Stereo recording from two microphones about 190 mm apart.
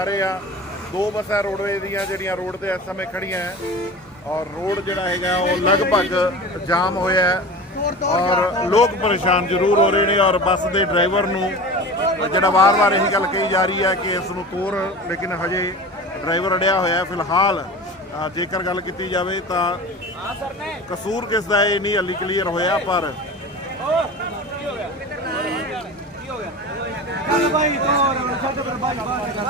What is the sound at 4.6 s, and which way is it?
A man's voice, 20° left (ahead or behind).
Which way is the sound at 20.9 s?
20° left (ahead or behind).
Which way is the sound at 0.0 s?
20° left (ahead or behind).